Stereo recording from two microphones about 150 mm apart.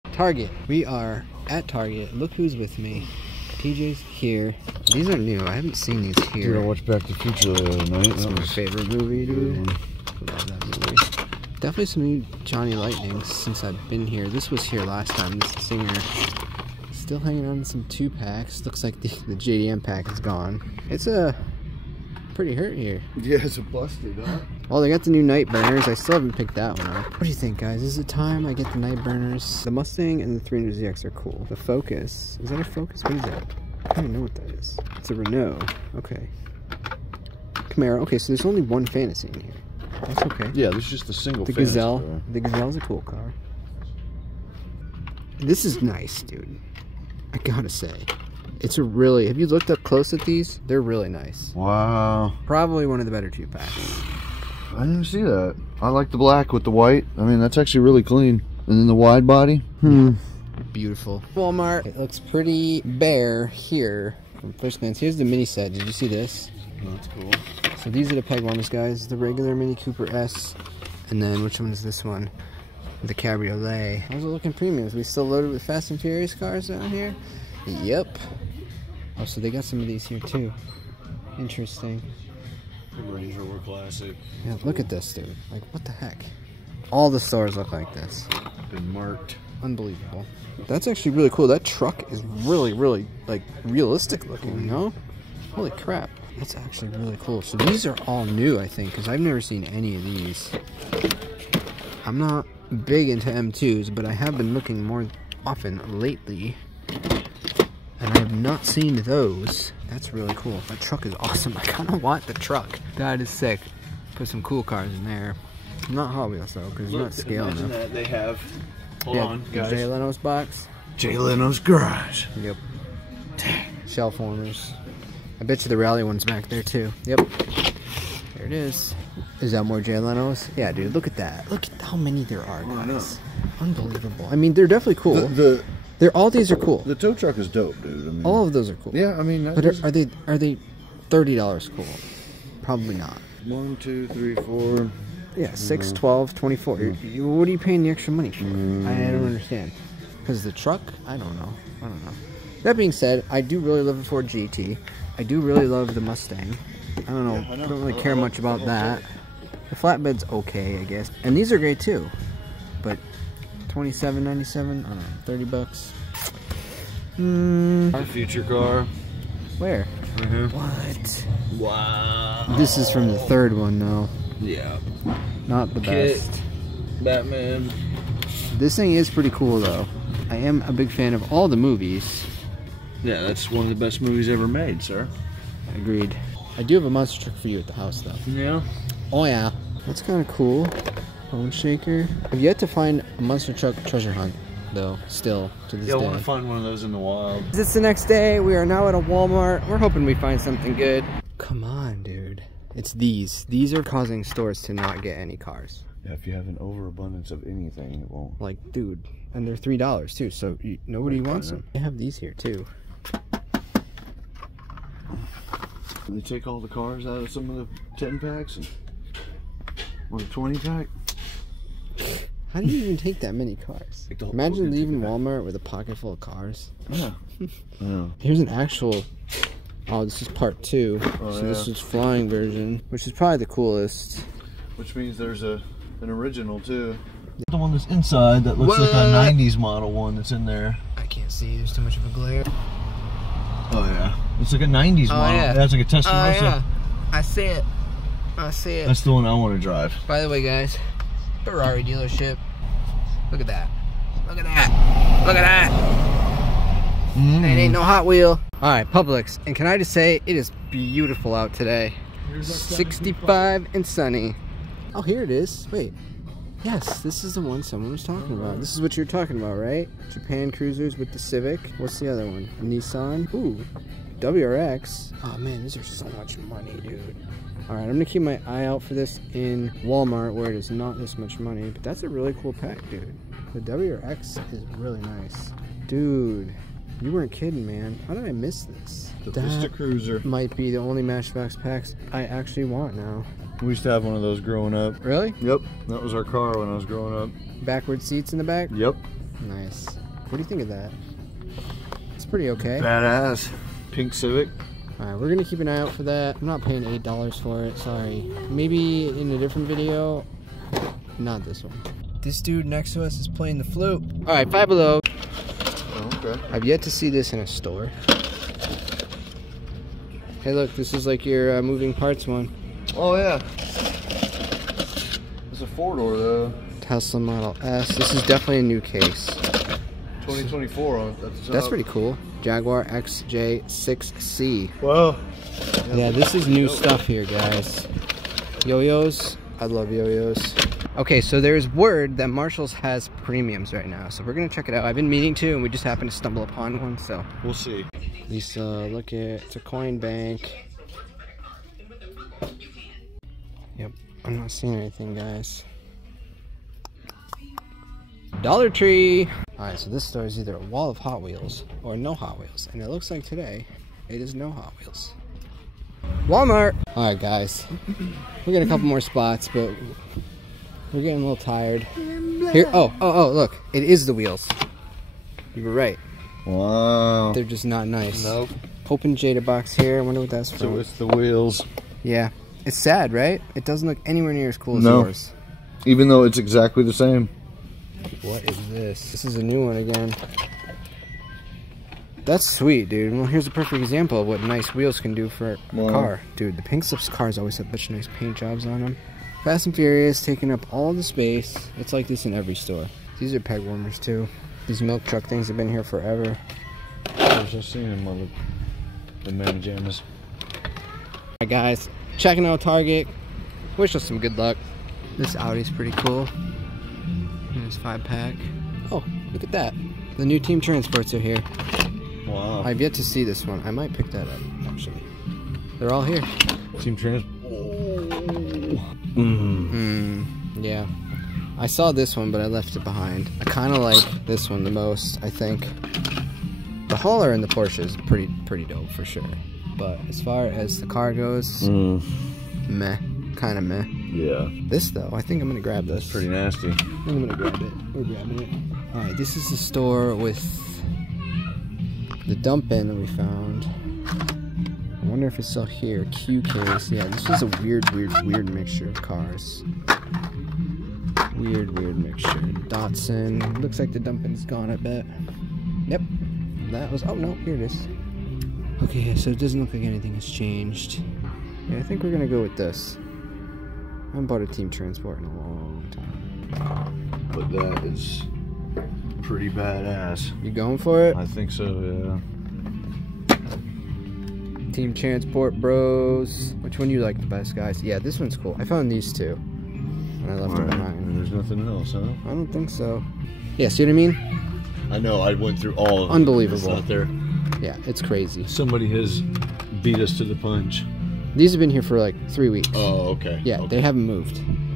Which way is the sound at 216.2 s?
35° left (ahead or behind).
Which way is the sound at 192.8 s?
35° right (ahead or behind).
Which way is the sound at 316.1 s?
20° right (ahead or behind).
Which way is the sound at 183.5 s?
90° right.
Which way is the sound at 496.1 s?
30° right (ahead or behind).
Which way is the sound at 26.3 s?
30° right (ahead or behind).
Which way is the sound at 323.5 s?
60° right (ahead or behind).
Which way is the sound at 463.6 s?
90° right.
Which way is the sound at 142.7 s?
25° right (ahead or behind).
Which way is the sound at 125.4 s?
20° right (ahead or behind).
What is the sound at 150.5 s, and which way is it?
Speech, 45° right (ahead or behind).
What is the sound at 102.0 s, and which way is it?
Speech, 25° right (ahead or behind).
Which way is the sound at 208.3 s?
35° right (ahead or behind).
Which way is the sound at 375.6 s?
15° right (ahead or behind).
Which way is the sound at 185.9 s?
15° right (ahead or behind).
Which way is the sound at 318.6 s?
40° right (ahead or behind).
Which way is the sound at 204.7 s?
10° right (ahead or behind).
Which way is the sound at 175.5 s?
5° right (ahead or behind).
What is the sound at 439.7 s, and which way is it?
Speech, 55° right (ahead or behind).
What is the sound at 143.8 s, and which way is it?
Speech, 90° right.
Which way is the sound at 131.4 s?
25° right (ahead or behind).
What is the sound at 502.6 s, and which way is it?
Speech, 45° left (ahead or behind).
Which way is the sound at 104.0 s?
25° right (ahead or behind).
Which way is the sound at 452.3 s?
30° right (ahead or behind).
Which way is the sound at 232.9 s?
15° right (ahead or behind).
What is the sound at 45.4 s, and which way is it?
Speech, 25° right (ahead or behind).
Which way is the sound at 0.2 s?
25° right (ahead or behind).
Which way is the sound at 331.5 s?
30° right (ahead or behind).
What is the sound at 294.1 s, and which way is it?
Speech, 15° left (ahead or behind).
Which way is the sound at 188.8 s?
40° right (ahead or behind).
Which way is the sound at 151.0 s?
30° right (ahead or behind).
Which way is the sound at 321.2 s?
30° right (ahead or behind).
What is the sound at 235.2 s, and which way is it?
Speech, 20° left (ahead or behind).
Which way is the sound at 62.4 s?
30° right (ahead or behind).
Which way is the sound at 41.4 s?
15° right (ahead or behind).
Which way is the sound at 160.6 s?
15° right (ahead or behind).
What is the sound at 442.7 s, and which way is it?
Speech, 25° right (ahead or behind).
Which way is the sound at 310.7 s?
30° right (ahead or behind).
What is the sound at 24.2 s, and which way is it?
Speech, 35° right (ahead or behind).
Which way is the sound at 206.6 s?
35° left (ahead or behind).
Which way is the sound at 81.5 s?
45° right (ahead or behind).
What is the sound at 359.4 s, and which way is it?
Speech, 25° right (ahead or behind).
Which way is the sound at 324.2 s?
35° right (ahead or behind).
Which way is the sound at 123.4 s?
20° right (ahead or behind).